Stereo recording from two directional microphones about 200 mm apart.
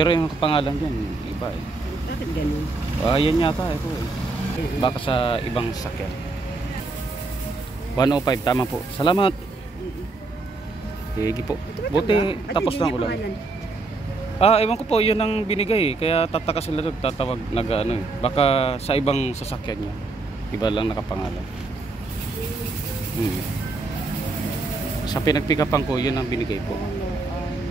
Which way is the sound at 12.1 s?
25° left (ahead or behind).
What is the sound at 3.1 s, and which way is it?
Speech, 25° left (ahead or behind).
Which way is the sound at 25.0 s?
20° left (ahead or behind).